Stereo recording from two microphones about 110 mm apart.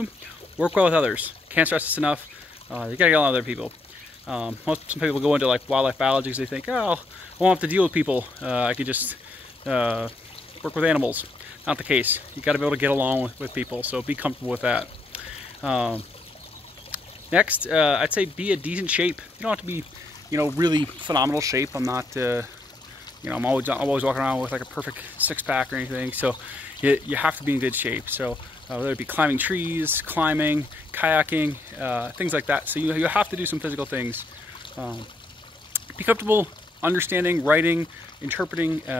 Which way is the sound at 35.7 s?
20° right (ahead or behind).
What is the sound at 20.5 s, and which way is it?
Speech, 40° right (ahead or behind).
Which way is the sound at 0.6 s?
10° right (ahead or behind).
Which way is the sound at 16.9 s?
10° right (ahead or behind).